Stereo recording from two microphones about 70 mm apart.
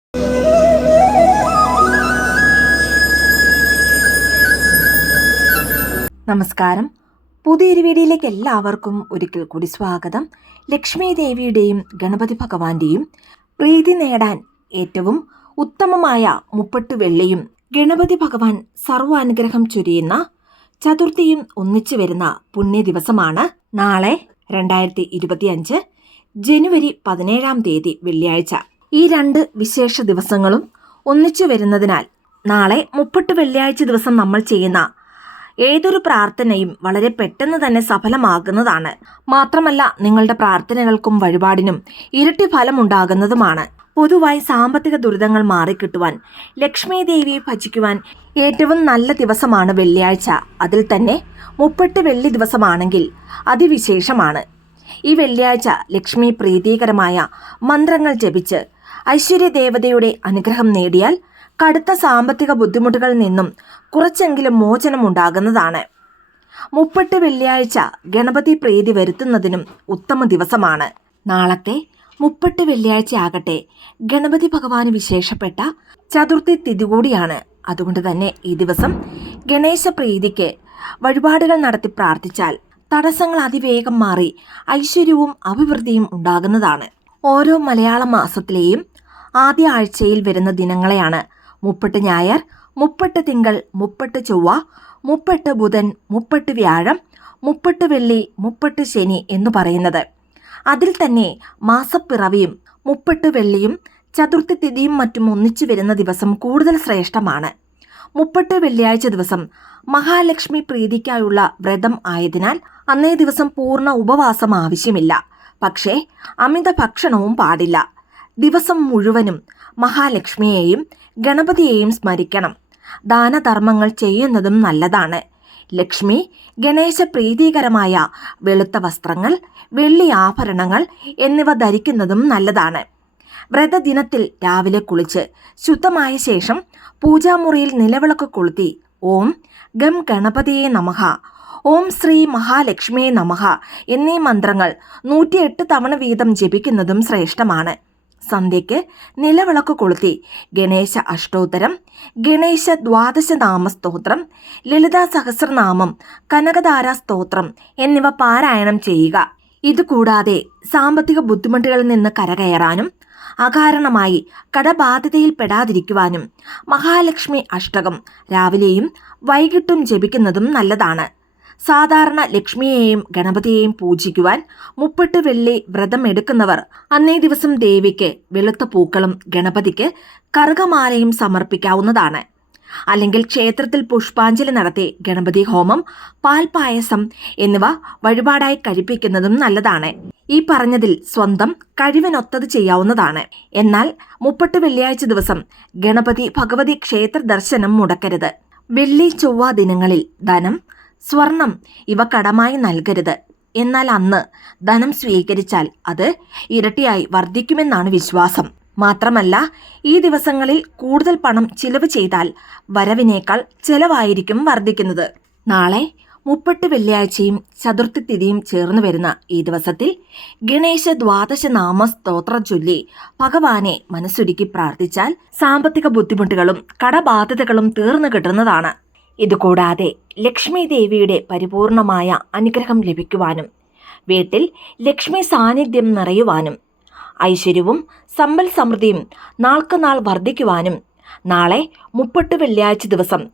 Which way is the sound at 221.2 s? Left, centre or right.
Right.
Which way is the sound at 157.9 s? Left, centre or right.
Right.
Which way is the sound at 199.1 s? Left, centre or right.
Right.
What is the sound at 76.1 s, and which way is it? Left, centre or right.
A woman's voice, right.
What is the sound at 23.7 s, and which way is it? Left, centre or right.
Speech, right.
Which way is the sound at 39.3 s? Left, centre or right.
Right.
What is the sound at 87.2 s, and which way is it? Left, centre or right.
A woman's voice, right.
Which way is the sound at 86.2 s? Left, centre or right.
Right.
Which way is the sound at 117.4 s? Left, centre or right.
Right.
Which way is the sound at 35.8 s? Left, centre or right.
Right.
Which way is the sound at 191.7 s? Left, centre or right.
Right.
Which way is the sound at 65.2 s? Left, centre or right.
Right.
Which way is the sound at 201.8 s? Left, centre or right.
Right.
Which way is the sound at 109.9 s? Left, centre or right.
Right.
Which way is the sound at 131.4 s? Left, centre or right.
Right.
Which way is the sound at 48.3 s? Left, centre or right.
Right.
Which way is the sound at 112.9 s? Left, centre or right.
Right.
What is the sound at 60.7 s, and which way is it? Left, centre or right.
A woman's voice, right.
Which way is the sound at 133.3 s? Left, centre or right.
Right.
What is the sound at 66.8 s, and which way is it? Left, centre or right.
A woman's voice, right.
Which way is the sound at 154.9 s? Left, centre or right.
Right.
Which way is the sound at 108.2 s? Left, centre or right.
Right.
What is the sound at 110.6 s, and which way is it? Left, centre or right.
A woman's voice, right.